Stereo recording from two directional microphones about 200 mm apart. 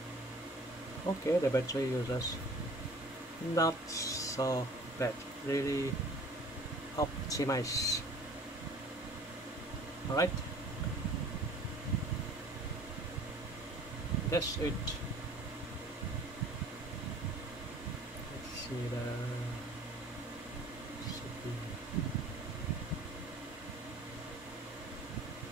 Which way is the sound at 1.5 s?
15° left (ahead or behind).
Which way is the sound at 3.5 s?
15° left (ahead or behind).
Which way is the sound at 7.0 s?
15° left (ahead or behind).